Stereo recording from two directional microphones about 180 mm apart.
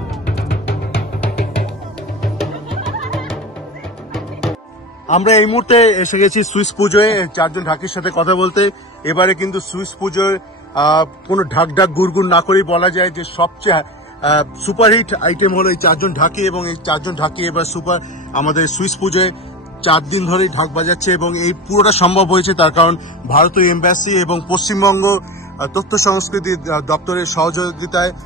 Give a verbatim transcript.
আমরা এই মুহূর্তে এসে গেছি সুইস পুজোয় চারজন ঢাকির সাথে কথা বলতে। এবারে কিন্তু সুইস পুজোয় কোনো ঢাক ঢাক গুড়গুড় না করেই বলা যায় যে সবচেয়ে সুপারহিট আইটেম হলো এই চারজন ঢাকি, এবং এই চারজন ঢাকি এবার সুপার আমাদের সুইস পুজোয় চার দিন ধরেই ঢাক বাজাচ্ছে, এবং এই পুরোটা সম্ভব হয়েছে তার কারণ ভারতীয় এমবাসি এবং পশ্চিমবঙ্গ তথ্য সংস্কৃতি দপ্তরের সহযোগিতায়।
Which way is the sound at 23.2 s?
55° left (ahead or behind).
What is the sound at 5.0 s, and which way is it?
A man's voice, 40° left (ahead or behind).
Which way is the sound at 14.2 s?
35° left (ahead or behind).